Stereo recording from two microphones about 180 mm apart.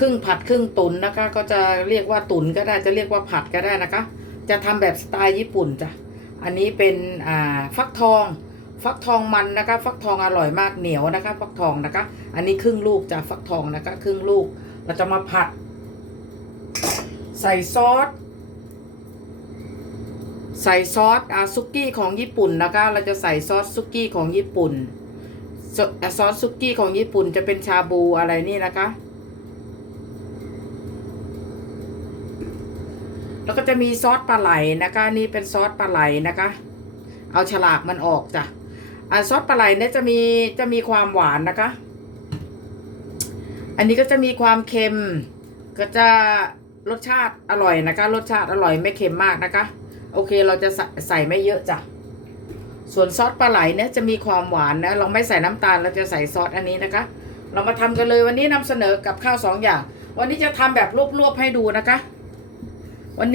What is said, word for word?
ครึ่งผัดครึ่งตุ๋นนะคะก็จะเรียกว่าตุ๋นก็ได้จะเรียกว่าผัดก็ได้นะคะจะทำแบบสไตล์ญี่ปุ่นจ้ะอันนี้เป็นอ่าฟักทองฟักทองมันนะคะฟักทองอร่อยมากเหนียวนะคะฟักทองนะคะอันนี้ครึ่งลูกจ้ะฟักทองนะคะครึ่งลูกเราจะมาผัดใส่ซอสใส่ซอสอาซุกี้ของญี่ปุ่นนะคะเราจะใส่ซอสซุกี้ของญี่ปุ่นซอสซุกี้ของญี่ปุ่นจะเป็นชาบูอะไรนี่นะคะแล้วก็จะมีซอสปลาไหลนะคะนี่เป็นซอสปลาไหลนะคะเอาฉลากมันออกจ้ะอ่าซอสปลาไหลเนี่ยจะมีจะมีความหวานนะคะอันนี้ก็จะมีความเค็มก็จะรสชาติอร่อยนะคะรสชาติอร่อยไม่เค็มมากนะคะโอเคเราจะใส่ไม่เยอะจ้ะส่วนซอสปลาไหลเนี่ยจะมีความหวานนะเราไม่ใส่น้ำตาลเราจะใส่ซอสอันนี้นะคะเรามาทำกันเลยวันนี้นำเสนอกับข้าวสองอย่างวันนี้จะทำแบบรวบๆให้ดูนะคะ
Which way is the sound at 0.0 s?
45° left (ahead or behind).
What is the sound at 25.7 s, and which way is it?
A woman's voice, 55° left (ahead or behind).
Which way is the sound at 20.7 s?
60° left (ahead or behind).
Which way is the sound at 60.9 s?
60° left (ahead or behind).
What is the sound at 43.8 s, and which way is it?
A woman's voice, 55° left (ahead or behind).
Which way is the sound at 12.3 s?
55° left (ahead or behind).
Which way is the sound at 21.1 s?
55° left (ahead or behind).